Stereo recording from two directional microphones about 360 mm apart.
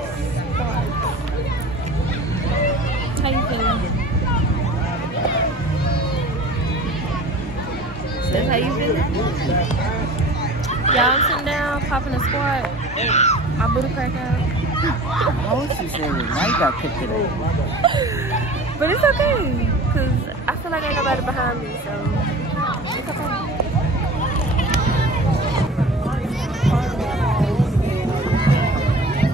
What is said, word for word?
How you feeling? Steph, how you feeling? Y'all, I'm sitting down, popping a squat. My booty crack out. Why would you say that? Now you got picked it up. But it's okay, because I feel like ain't nobody behind me, so it's okay.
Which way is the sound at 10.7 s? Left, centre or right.
Centre.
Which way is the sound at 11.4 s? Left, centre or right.
Centre.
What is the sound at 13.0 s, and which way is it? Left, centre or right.
Speech, centre.